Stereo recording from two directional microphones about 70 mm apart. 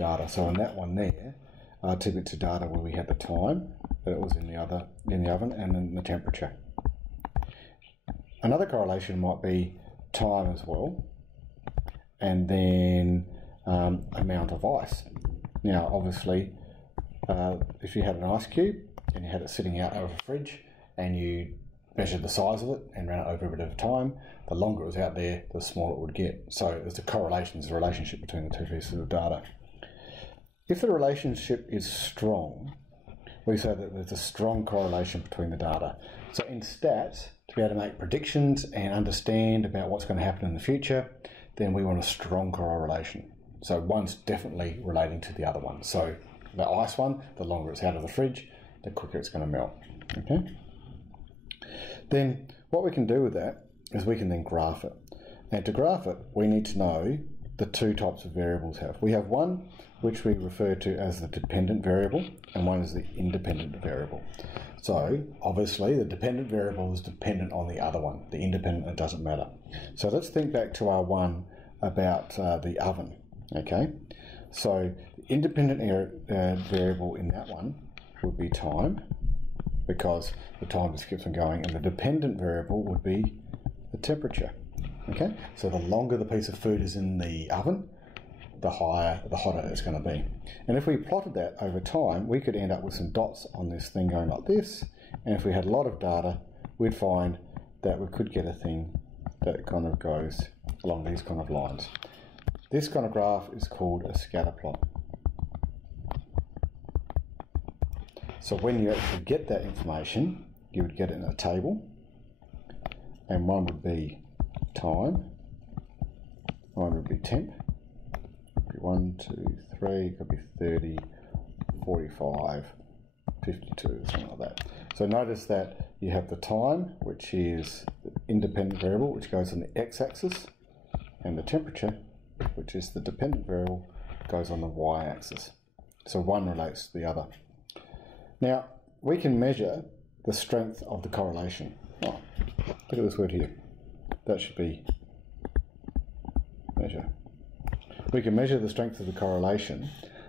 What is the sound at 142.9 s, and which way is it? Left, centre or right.
Speech, right.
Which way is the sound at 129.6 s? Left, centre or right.
Right.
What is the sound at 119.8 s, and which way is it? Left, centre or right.
Speech, right.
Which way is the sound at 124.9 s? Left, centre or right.
Right.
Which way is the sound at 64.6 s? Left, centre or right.
Right.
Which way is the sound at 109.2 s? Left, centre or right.
Right.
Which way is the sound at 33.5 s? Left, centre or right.
Right.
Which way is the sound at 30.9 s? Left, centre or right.
Right.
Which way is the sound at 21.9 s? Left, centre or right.
Right.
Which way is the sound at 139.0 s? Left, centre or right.
Right.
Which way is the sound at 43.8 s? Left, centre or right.
Right.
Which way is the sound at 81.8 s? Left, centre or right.
Right.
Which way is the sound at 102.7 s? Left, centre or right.
Right.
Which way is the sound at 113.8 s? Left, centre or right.
Right.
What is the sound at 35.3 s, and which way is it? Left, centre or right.
Speech, right.